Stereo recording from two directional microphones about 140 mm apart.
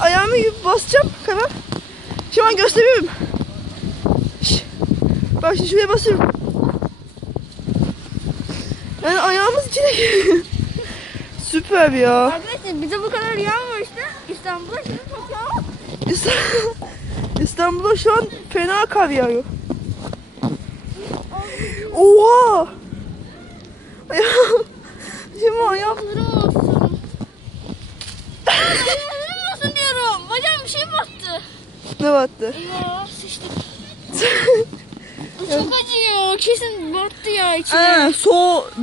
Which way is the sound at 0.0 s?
10° left (ahead or behind).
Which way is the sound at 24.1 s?
15° left (ahead or behind).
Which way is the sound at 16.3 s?
10° left (ahead or behind).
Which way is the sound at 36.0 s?
60° left (ahead or behind).